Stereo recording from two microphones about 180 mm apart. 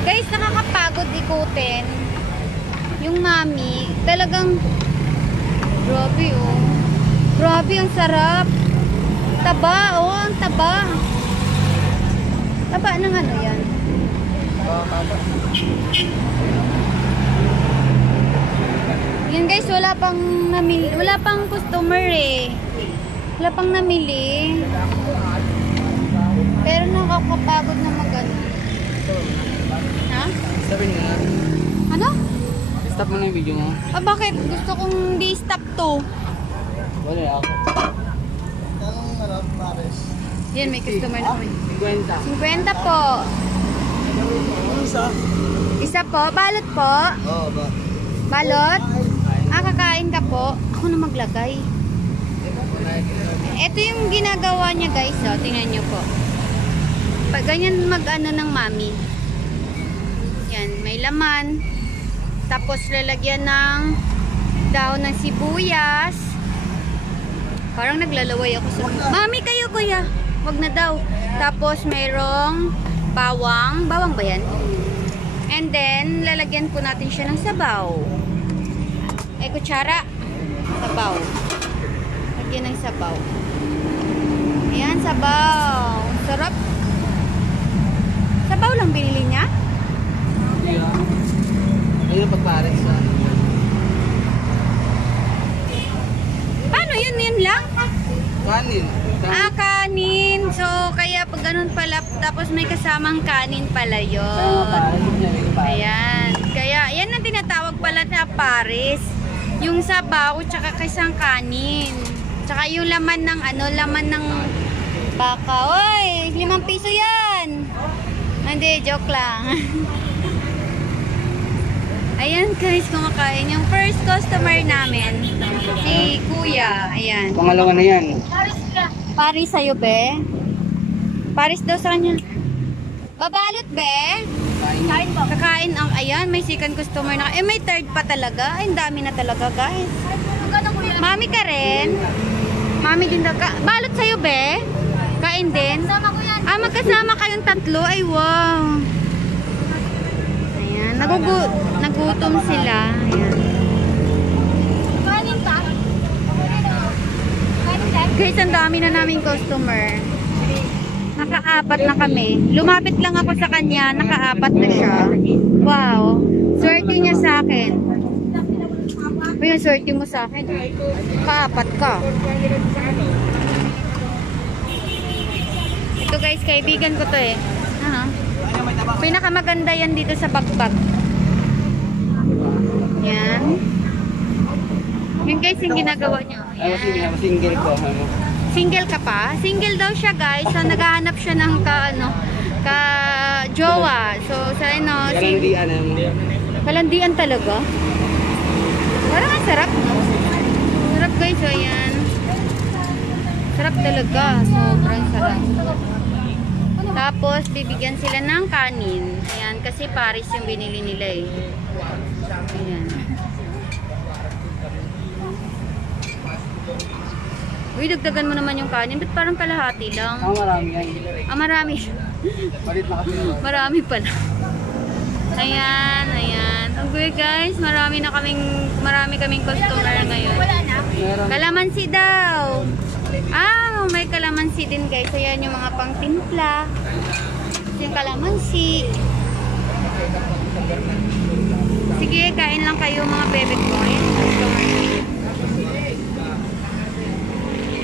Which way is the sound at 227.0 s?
5° left (ahead or behind).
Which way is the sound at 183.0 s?
10° left (ahead or behind).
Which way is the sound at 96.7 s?
5° left (ahead or behind).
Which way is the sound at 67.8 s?
10° left (ahead or behind).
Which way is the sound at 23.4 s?
10° right (ahead or behind).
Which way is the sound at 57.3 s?
10° left (ahead or behind).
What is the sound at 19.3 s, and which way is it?
Speech, centre (ahead or behind).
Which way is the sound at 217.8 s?
10° left (ahead or behind).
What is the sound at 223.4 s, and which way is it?
Speech, 10° left (ahead or behind).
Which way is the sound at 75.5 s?
10° left (ahead or behind).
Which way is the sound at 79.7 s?
10° left (ahead or behind).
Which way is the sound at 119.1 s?
10° left (ahead or behind).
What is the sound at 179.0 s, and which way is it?
Speech, 15° left (ahead or behind).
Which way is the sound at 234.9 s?
15° right (ahead or behind).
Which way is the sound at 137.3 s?
5° left (ahead or behind).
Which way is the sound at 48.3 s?
15° left (ahead or behind).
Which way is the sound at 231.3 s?
5° left (ahead or behind).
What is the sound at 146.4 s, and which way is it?
Speech, centre (ahead or behind).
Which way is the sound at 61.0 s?
10° left (ahead or behind).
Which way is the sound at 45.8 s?
15° left (ahead or behind).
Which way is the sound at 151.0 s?
10° left (ahead or behind).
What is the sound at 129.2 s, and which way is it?
A woman's voice, 10° right (ahead or behind).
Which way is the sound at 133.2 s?
10° right (ahead or behind).